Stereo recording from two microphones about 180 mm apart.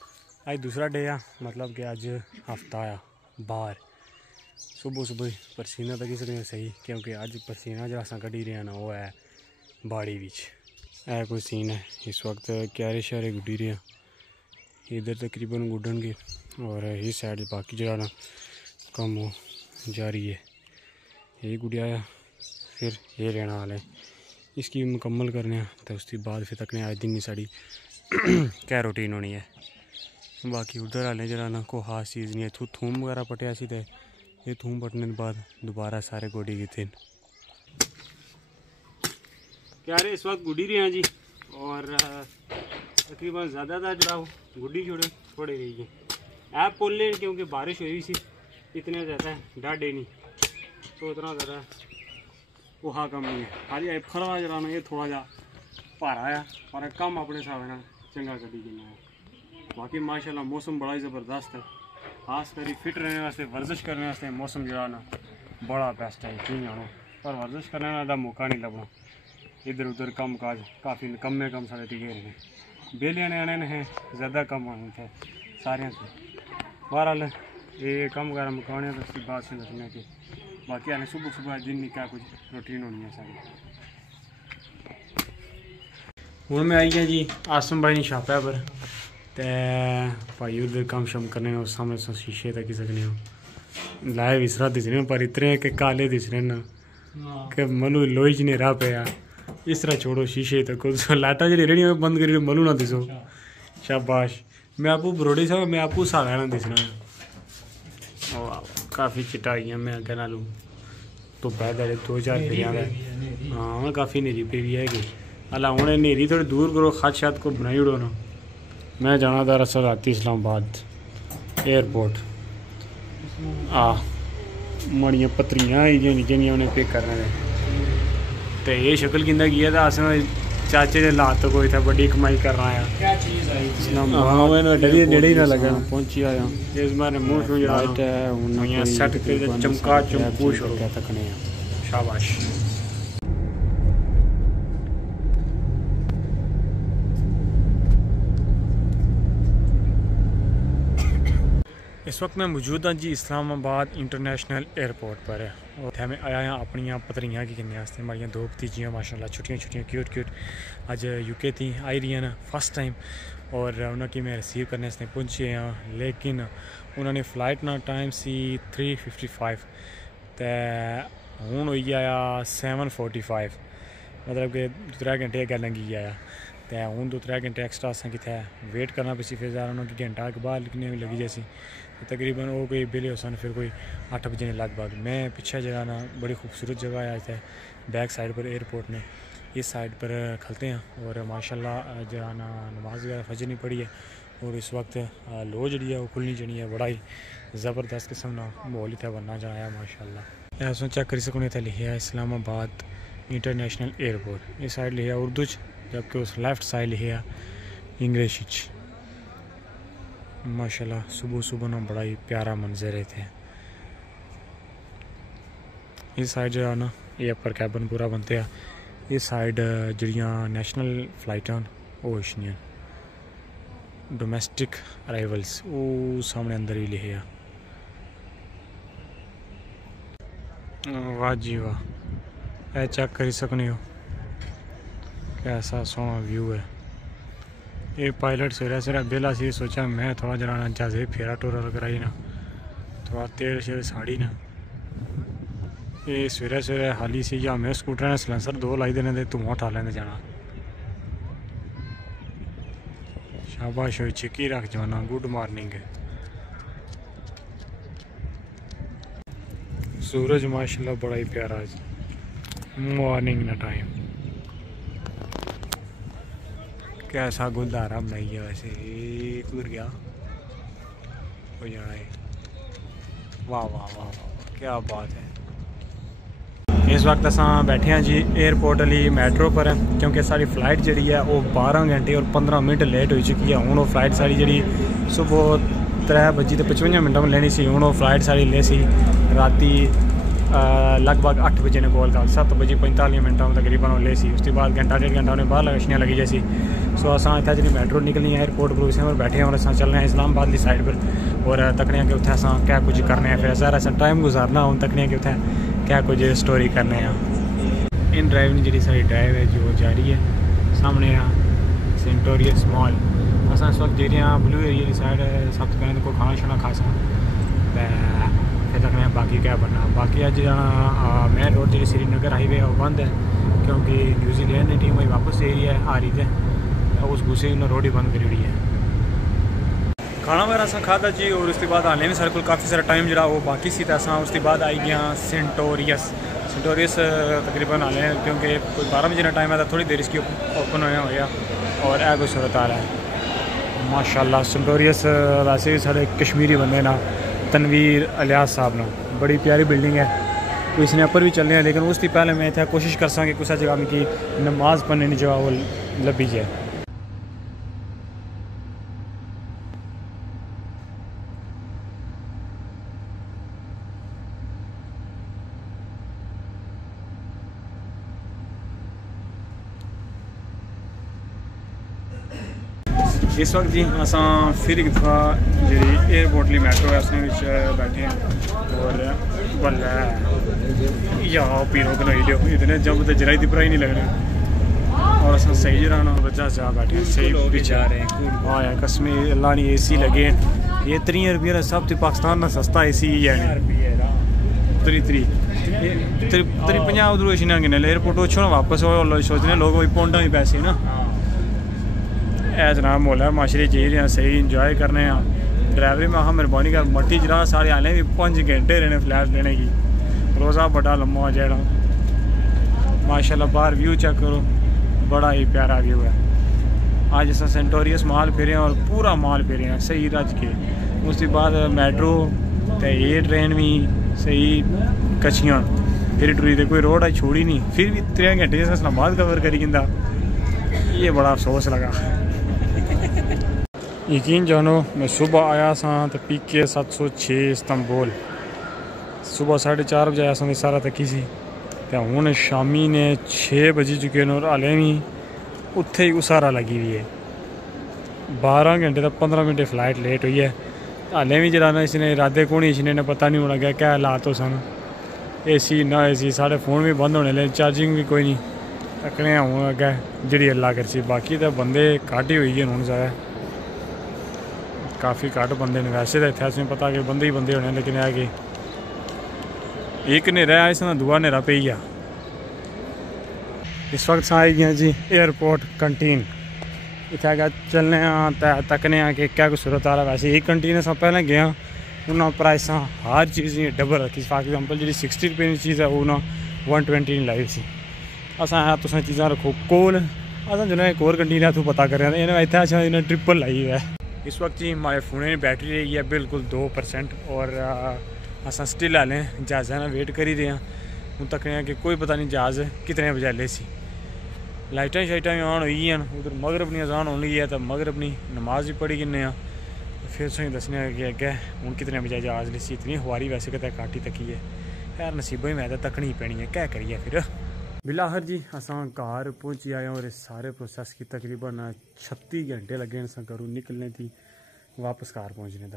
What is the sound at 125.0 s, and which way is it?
Speech, 50° right (ahead or behind).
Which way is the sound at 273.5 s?
5° right (ahead or behind).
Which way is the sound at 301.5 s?
Centre (ahead or behind).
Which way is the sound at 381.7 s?
Centre (ahead or behind).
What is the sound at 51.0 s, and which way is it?
Speech, 5° right (ahead or behind).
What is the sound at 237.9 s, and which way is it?
Speech, 5° left (ahead or behind).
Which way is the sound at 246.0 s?
5° left (ahead or behind).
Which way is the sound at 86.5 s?
5° left (ahead or behind).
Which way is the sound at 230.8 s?
5° left (ahead or behind).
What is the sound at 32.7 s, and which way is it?
Speech, 10° left (ahead or behind).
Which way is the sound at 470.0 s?
Centre (ahead or behind).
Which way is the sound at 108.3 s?
5° left (ahead or behind).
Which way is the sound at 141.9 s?
10° left (ahead or behind).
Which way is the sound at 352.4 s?
15° left (ahead or behind).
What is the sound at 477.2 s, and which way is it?
Speech, 20° right (ahead or behind).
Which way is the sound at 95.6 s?
10° right (ahead or behind).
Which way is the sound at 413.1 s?
5° left (ahead or behind).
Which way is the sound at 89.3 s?
Centre (ahead or behind).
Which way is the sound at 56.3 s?
15° right (ahead or behind).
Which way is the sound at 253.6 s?
5° left (ahead or behind).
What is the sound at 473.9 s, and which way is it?
Speech, 15° right (ahead or behind).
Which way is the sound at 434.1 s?
5° right (ahead or behind).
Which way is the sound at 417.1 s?
10° left (ahead or behind).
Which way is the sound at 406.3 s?
15° left (ahead or behind).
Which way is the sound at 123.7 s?
30° right (ahead or behind).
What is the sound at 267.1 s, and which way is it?
Speech, 5° right (ahead or behind).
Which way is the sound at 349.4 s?
20° right (ahead or behind).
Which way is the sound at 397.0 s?
20° left (ahead or behind).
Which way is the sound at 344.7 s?
15° right (ahead or behind).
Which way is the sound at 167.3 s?
5° right (ahead or behind).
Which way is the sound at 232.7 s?
Centre (ahead or behind).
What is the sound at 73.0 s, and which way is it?
Speech, 15° right (ahead or behind).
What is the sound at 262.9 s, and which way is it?
Speech, 10° right (ahead or behind).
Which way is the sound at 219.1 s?
15° right (ahead or behind).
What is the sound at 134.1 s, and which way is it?
Speech, 30° right (ahead or behind).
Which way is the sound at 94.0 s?
15° right (ahead or behind).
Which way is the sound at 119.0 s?
25° right (ahead or behind).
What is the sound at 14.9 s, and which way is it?
Speech, 5° left (ahead or behind).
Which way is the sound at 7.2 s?
10° right (ahead or behind).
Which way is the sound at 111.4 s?
10° left (ahead or behind).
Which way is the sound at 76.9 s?
15° right (ahead or behind).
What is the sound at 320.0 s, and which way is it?
Speech, 10° right (ahead or behind).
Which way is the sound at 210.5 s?
5° right (ahead or behind).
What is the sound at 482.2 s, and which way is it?
Speech, 15° right (ahead or behind).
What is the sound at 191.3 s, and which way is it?
Speech, 5° right (ahead or behind).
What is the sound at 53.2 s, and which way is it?
Speech, 65° right (ahead or behind).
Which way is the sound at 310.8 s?
5° right (ahead or behind).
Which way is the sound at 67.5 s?
10° right (ahead or behind).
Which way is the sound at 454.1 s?
5° right (ahead or behind).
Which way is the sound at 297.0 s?
15° right (ahead or behind).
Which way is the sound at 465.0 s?
5° right (ahead or behind).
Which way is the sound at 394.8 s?
40° left (ahead or behind).